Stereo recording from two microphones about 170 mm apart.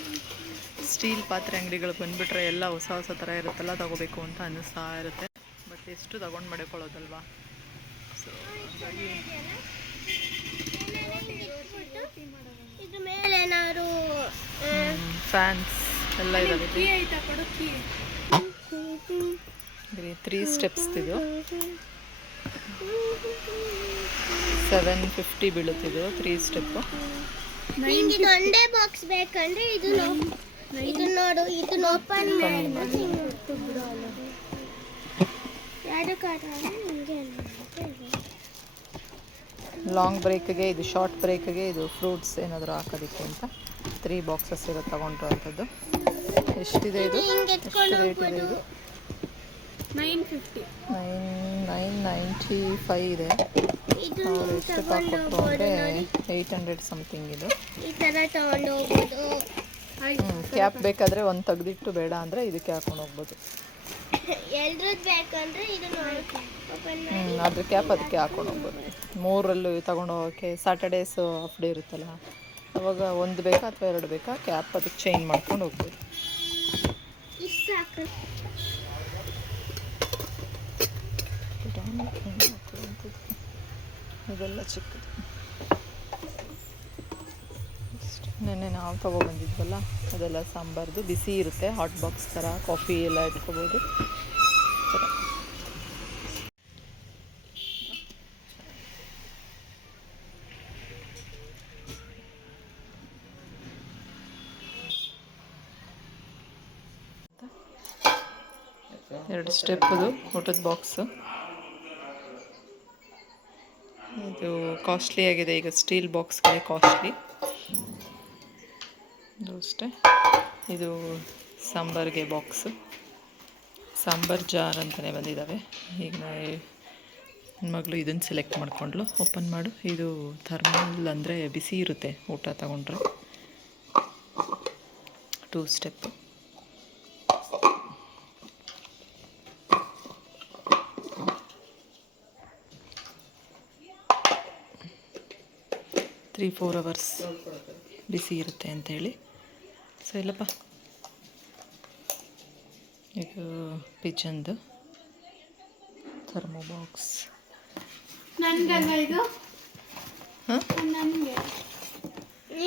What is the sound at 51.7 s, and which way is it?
A woman's voice, 20° left (ahead or behind).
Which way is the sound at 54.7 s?
90° right.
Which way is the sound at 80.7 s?
10° right (ahead or behind).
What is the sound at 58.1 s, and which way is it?
Speech, 75° right (ahead or behind).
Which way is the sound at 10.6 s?
70° right (ahead or behind).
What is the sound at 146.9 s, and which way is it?
Speech, 15° right (ahead or behind).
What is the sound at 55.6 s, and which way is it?
A woman's voice, 20° left (ahead or behind).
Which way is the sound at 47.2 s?
60° right (ahead or behind).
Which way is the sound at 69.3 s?
5° left (ahead or behind).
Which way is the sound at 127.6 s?
5° left (ahead or behind).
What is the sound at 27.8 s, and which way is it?
A child's voice, 60° right (ahead or behind).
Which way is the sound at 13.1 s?
90° right.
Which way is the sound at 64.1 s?
45° right (ahead or behind).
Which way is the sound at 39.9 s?
Centre (ahead or behind).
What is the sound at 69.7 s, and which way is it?
Speech, 5° left (ahead or behind).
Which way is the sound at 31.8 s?
20° right (ahead or behind).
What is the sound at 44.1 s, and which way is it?
Speech, centre (ahead or behind).